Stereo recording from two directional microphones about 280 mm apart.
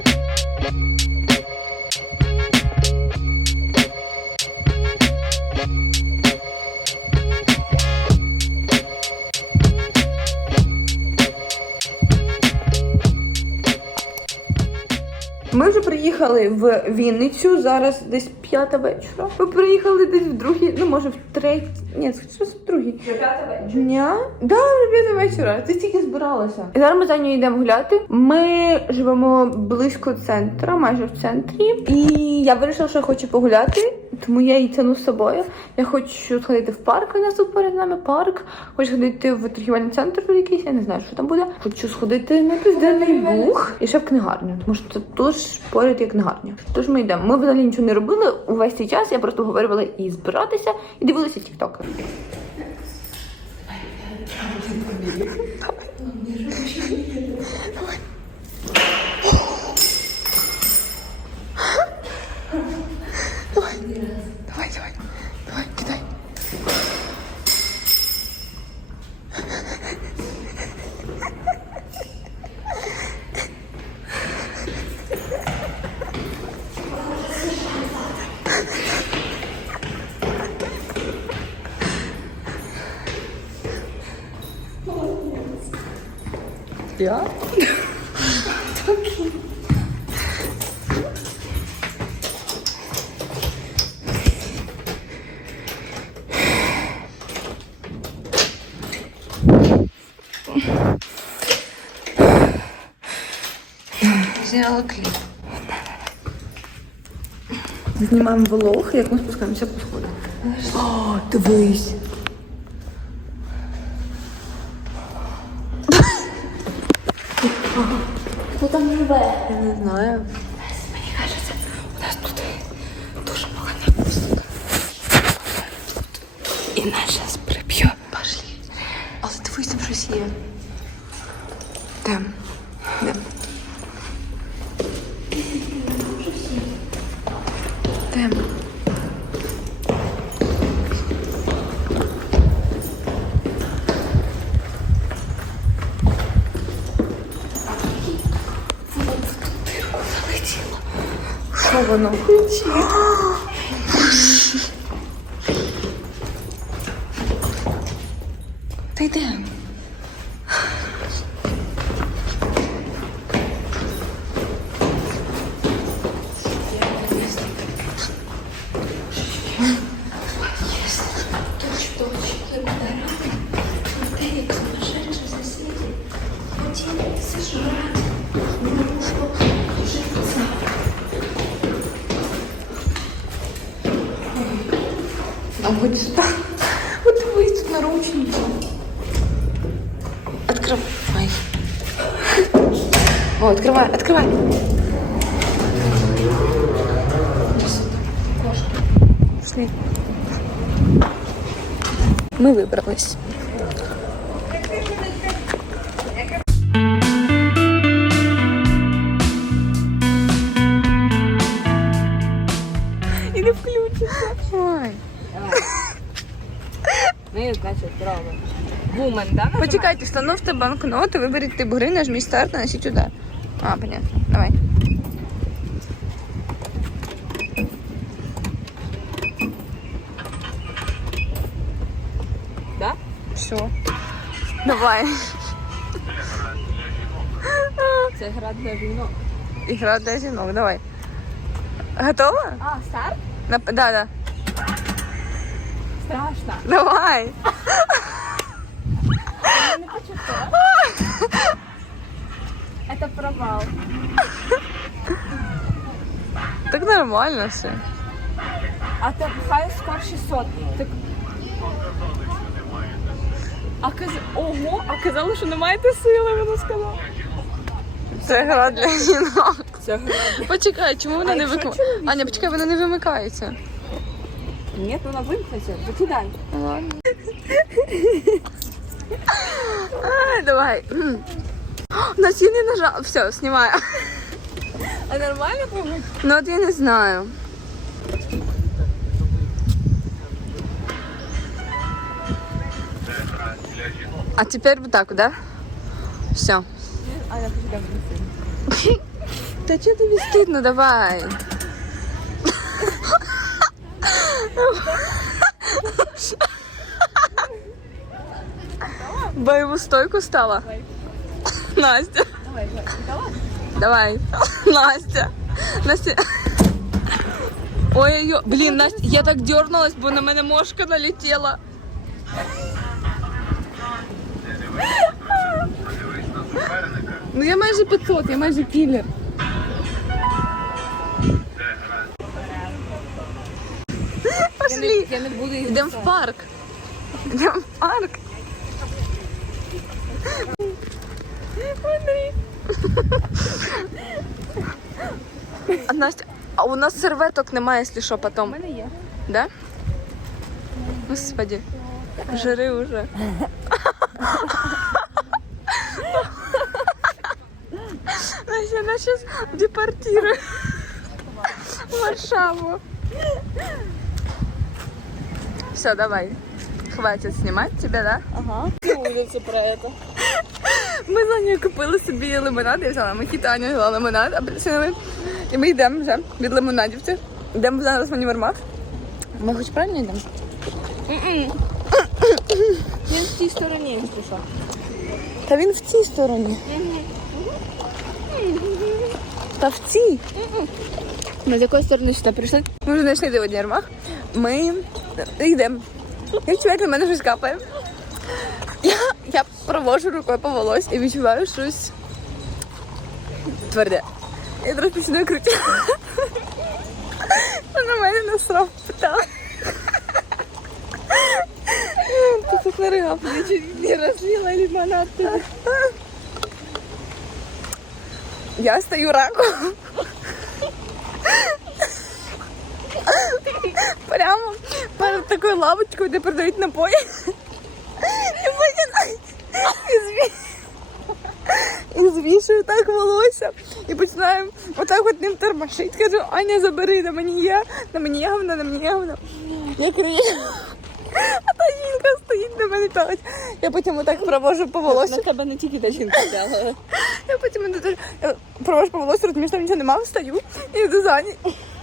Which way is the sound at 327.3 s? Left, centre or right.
Centre.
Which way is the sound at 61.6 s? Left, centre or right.
Centre.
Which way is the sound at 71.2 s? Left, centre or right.
Centre.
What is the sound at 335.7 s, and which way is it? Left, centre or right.
Speech, centre.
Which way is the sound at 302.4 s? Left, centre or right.
Centre.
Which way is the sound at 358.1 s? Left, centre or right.
Centre.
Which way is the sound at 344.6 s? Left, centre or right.
Centre.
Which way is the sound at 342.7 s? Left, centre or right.
Centre.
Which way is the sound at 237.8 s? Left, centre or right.
Centre.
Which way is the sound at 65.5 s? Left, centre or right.
Centre.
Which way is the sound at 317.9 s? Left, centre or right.
Centre.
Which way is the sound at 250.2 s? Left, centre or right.
Centre.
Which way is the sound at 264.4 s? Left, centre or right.
Centre.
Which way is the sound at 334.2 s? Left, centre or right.
Centre.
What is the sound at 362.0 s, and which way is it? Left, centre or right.
Speech, centre.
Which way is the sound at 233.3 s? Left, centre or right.
Centre.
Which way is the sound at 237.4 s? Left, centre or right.
Centre.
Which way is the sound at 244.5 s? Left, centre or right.
Centre.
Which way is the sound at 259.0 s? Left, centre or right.
Centre.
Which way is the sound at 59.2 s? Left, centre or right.
Right.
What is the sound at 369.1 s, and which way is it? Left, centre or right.
Speech, right.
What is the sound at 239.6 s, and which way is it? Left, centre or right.
Speech, centre.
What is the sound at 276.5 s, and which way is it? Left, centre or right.
Speech, centre.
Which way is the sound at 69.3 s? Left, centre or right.
Centre.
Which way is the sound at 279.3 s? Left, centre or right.
Centre.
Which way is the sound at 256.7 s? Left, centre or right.
Centre.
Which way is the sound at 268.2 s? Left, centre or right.
Centre.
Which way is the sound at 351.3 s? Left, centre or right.
Centre.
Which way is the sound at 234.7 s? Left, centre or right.
Centre.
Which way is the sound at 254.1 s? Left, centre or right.
Centre.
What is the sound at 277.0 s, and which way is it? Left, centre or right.
Speech, right.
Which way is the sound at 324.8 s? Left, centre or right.
Centre.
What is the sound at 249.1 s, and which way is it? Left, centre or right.
Wild animals, centre.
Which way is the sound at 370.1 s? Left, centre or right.
Centre.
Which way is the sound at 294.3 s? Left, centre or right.
Centre.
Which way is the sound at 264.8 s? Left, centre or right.
Centre.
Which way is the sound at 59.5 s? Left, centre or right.
Centre.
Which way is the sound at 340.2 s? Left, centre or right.
Centre.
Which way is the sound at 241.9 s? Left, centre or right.
Centre.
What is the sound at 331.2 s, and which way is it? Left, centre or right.
Music, right.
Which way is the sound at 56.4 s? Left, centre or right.
Centre.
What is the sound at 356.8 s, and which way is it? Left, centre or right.
Vehicle, centre.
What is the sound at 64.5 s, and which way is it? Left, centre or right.
Dog, centre.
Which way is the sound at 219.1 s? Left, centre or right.
Centre.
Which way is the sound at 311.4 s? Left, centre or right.
Centre.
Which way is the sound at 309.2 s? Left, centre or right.
Centre.